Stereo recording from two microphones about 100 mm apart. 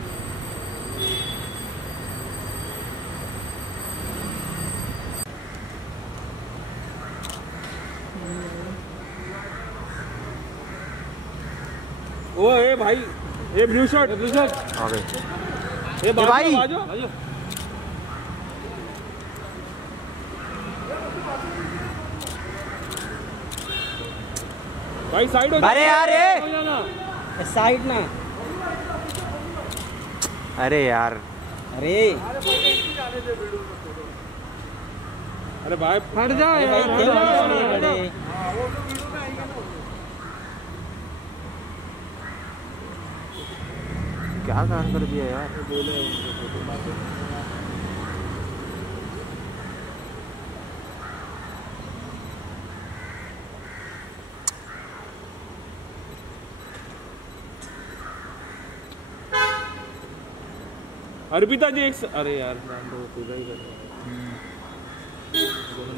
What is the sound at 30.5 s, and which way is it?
Speech, 10° right (ahead or behind).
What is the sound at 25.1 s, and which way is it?
Speech, 65° right (ahead or behind).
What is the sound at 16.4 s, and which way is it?
Speech, 60° right (ahead or behind).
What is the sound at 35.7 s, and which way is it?
Speech, 65° right (ahead or behind).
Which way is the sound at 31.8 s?
40° left (ahead or behind).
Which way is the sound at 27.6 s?
50° left (ahead or behind).